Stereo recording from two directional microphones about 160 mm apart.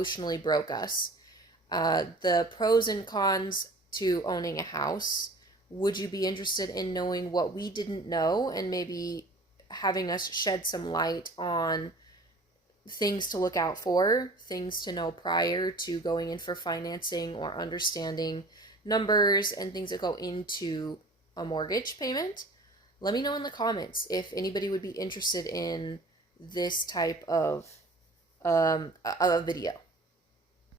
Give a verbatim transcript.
emotionally broke us. Uh, the pros and cons to owning a house. Would you be interested in knowing what we didn't know and maybe having us shed some light on things to look out for, things to know prior to going in for financing or understanding numbers and things that go into a mortgage payment? Let me know in the comments if anybody would be interested in this type of um, a, a video.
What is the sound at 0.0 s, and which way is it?
Speech, 30° left (ahead or behind).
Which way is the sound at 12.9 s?
25° left (ahead or behind).